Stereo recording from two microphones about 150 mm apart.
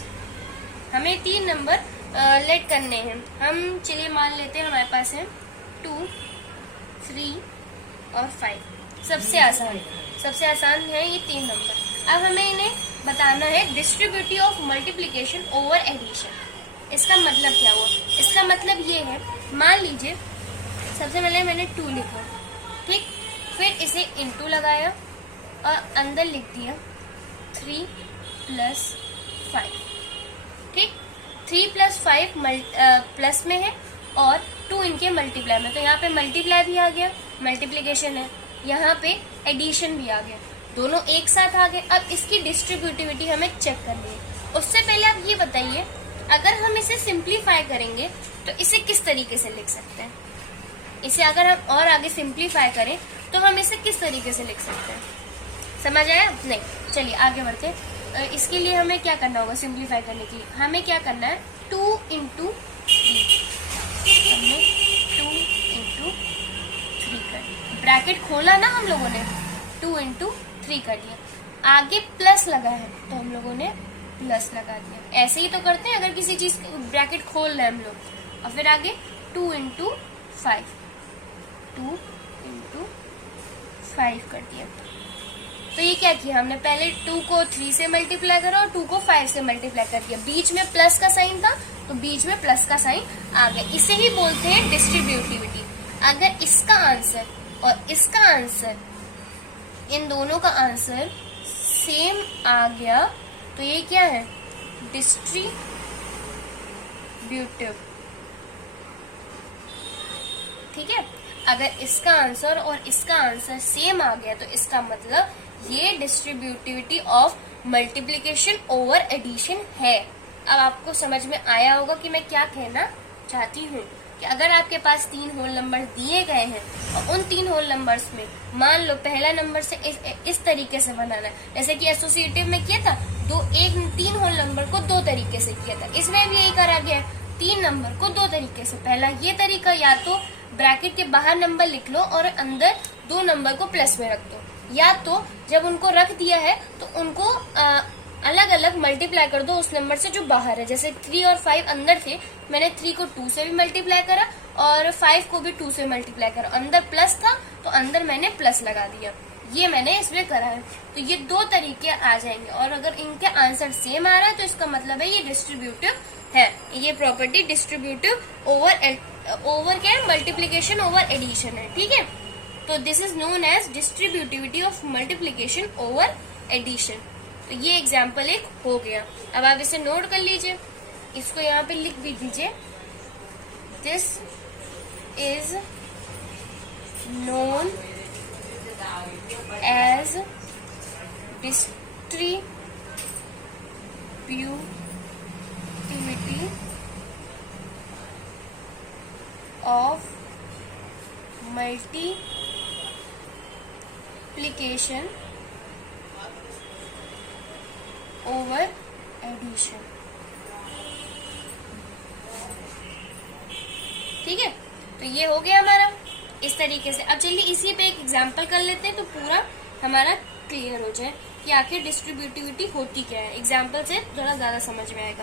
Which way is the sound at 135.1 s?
90° left.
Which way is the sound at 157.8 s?
90° left.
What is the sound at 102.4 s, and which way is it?
A woman's voice, 90° left.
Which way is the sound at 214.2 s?
90° left.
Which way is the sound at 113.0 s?
90° left.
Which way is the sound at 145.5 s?
90° left.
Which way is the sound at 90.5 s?
90° left.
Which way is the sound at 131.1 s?
90° left.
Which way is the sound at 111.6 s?
90° left.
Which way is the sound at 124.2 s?
90° left.